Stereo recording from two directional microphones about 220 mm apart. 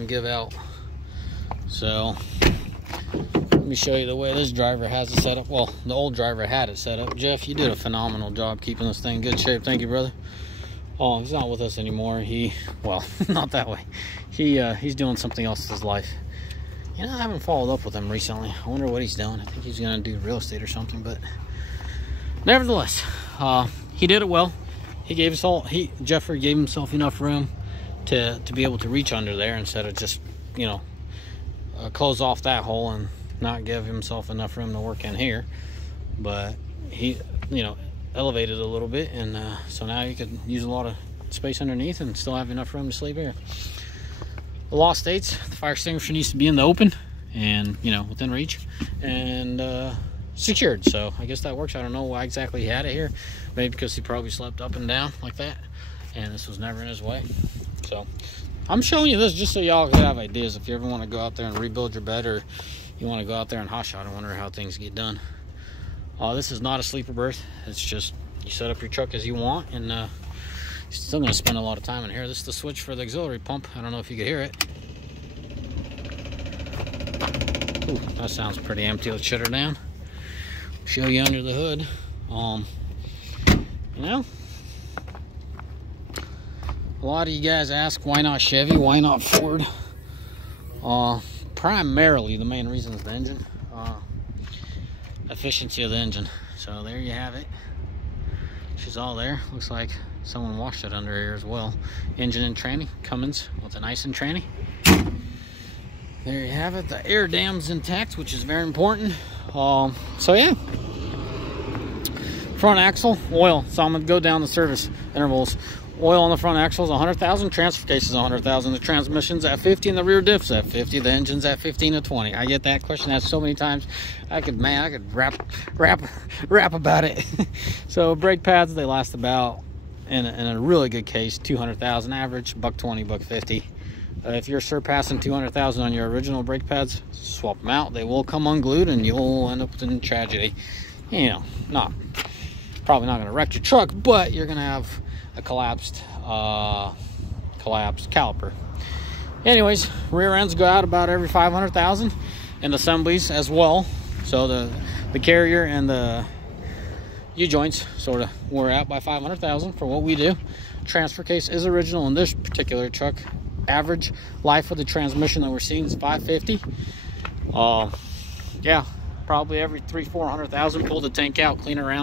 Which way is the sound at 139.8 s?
25° right (ahead or behind).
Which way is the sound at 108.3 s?
15° right (ahead or behind).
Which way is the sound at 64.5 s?
25° right (ahead or behind).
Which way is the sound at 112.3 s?
25° right (ahead or behind).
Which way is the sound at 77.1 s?
15° right (ahead or behind).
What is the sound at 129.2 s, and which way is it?
Speech, 10° right (ahead or behind).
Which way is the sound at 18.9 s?
25° right (ahead or behind).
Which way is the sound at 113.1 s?
5° right (ahead or behind).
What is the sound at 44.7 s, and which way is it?
Speech, 15° right (ahead or behind).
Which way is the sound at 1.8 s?
25° right (ahead or behind).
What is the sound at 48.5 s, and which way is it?
Speech, 5° right (ahead or behind).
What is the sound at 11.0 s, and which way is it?
Speech, 35° right (ahead or behind).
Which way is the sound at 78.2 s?
25° right (ahead or behind).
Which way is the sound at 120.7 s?
20° right (ahead or behind).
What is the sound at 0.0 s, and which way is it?
Speech, 20° right (ahead or behind).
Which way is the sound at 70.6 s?
15° right (ahead or behind).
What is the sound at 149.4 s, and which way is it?
Speech, 15° right (ahead or behind).